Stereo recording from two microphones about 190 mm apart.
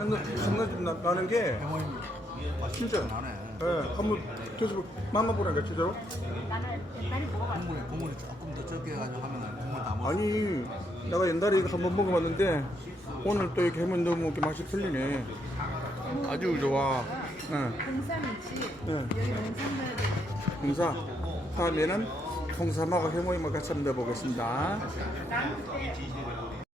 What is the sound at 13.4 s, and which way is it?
Speech, 10° left (ahead or behind).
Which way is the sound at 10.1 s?
20° left (ahead or behind).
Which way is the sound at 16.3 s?
5° left (ahead or behind).